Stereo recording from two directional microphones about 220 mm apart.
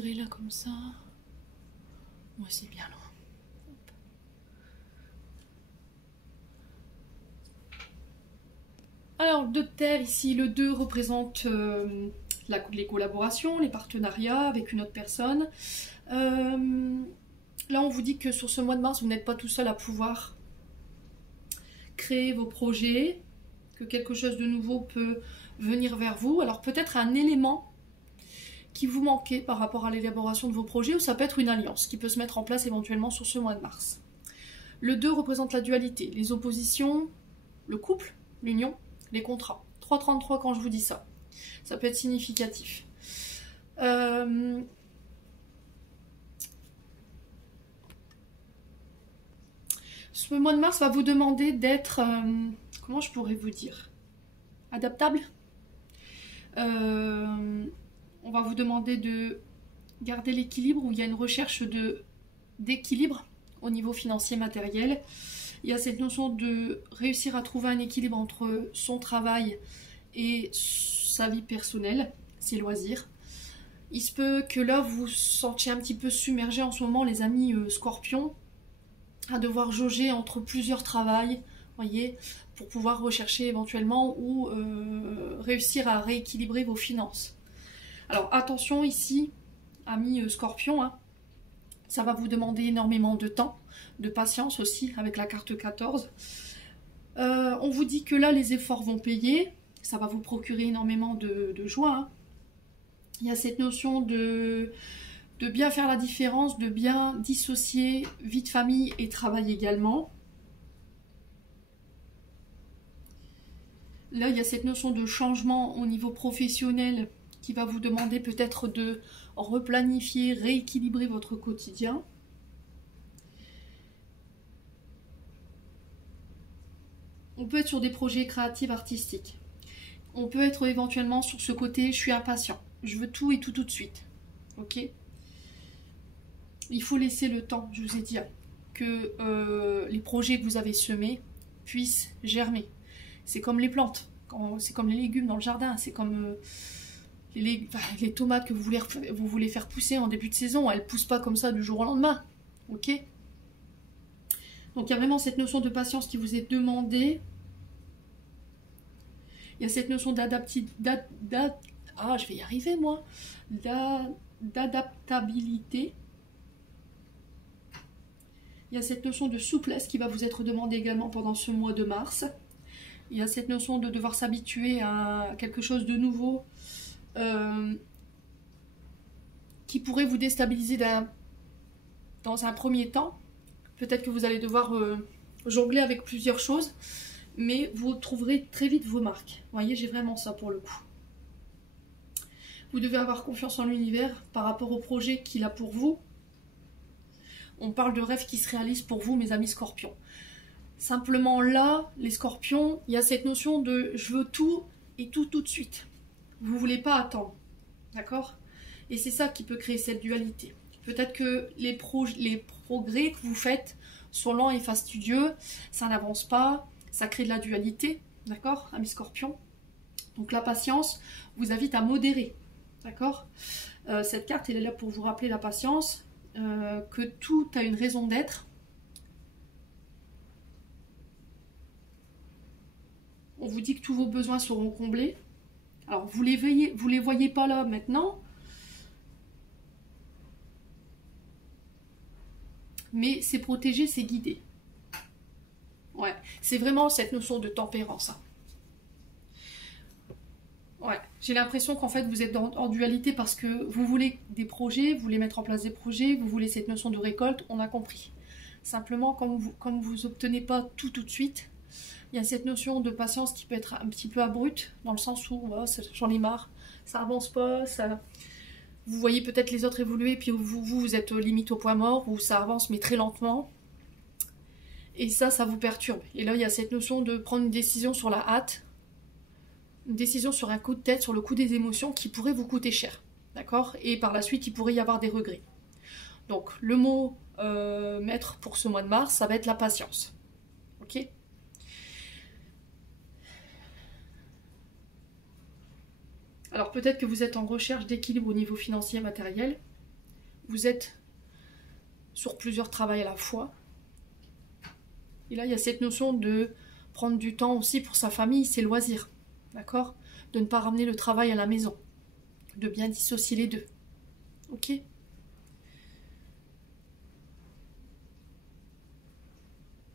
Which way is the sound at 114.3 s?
35° right (ahead or behind).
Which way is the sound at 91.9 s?
35° right (ahead or behind).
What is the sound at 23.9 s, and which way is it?
A woman's voice, 35° right (ahead or behind).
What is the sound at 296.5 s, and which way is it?
Speech, 35° right (ahead or behind).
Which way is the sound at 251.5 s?
40° right (ahead or behind).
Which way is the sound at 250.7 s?
40° right (ahead or behind).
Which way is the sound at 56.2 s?
35° right (ahead or behind).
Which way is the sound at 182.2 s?
35° right (ahead or behind).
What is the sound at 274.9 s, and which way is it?
Speech, 35° right (ahead or behind).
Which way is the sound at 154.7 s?
35° right (ahead or behind).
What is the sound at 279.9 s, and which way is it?
Speech, 35° right (ahead or behind).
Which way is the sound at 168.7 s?
35° right (ahead or behind).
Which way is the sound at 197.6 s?
35° right (ahead or behind).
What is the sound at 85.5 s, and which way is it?
Speech, 35° right (ahead or behind).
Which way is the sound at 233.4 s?
35° right (ahead or behind).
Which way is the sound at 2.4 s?
35° right (ahead or behind).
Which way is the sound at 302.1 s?
35° right (ahead or behind).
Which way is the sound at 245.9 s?
35° right (ahead or behind).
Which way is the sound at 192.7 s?
30° right (ahead or behind).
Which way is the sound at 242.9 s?
35° right (ahead or behind).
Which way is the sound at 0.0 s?
30° right (ahead or behind).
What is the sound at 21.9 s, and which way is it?
Speech, 35° right (ahead or behind).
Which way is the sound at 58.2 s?
35° right (ahead or behind).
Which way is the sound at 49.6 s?
30° right (ahead or behind).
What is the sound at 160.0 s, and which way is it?
A woman's voice, 35° right (ahead or behind).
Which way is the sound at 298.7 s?
40° right (ahead or behind).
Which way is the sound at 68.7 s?
35° right (ahead or behind).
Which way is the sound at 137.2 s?
35° right (ahead or behind).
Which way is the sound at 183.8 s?
30° right (ahead or behind).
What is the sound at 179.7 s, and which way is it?
A woman's voice, 35° right (ahead or behind).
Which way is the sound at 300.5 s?
35° right (ahead or behind).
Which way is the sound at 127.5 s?
35° right (ahead or behind).